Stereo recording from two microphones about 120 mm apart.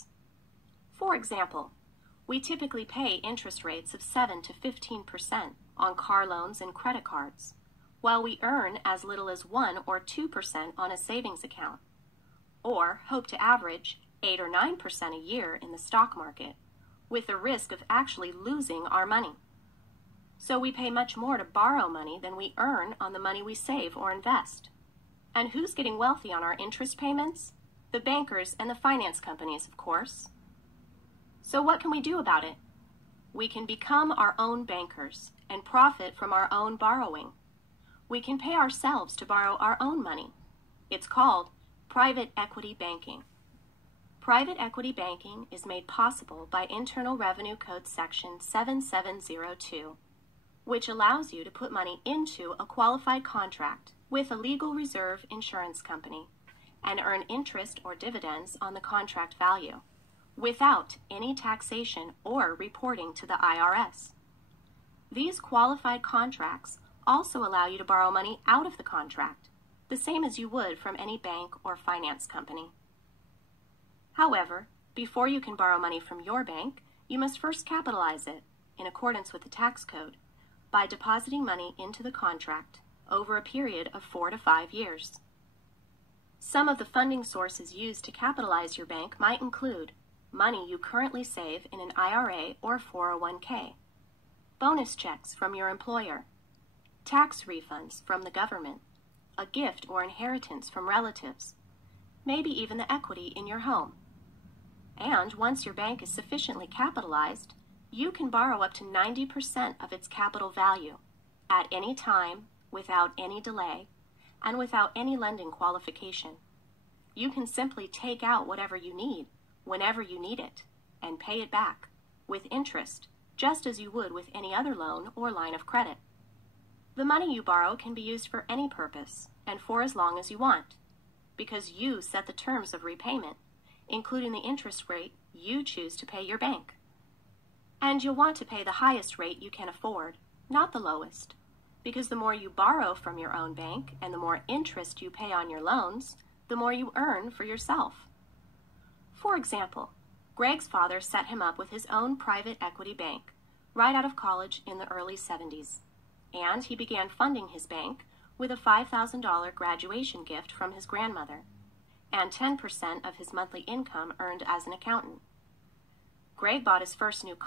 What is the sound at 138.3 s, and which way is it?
Speech, 45° left (ahead or behind).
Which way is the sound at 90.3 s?
45° left (ahead or behind).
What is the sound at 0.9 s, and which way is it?
A woman's voice, 45° left (ahead or behind).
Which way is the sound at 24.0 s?
45° left (ahead or behind).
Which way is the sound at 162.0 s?
45° left (ahead or behind).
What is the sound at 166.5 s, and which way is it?
A woman's voice, 45° left (ahead or behind).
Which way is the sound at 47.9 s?
45° left (ahead or behind).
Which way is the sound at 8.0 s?
45° left (ahead or behind).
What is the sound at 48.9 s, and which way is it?
A woman's voice, 45° left (ahead or behind).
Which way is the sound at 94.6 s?
45° left (ahead or behind).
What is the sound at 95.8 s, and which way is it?
Speech, 45° left (ahead or behind).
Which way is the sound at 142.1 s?
45° left (ahead or behind).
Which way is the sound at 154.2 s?
45° left (ahead or behind).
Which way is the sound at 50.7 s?
45° left (ahead or behind).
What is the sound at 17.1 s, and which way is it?
Speech, 45° left (ahead or behind).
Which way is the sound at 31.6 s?
45° left (ahead or behind).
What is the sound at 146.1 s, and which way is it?
A woman's voice, 45° left (ahead or behind).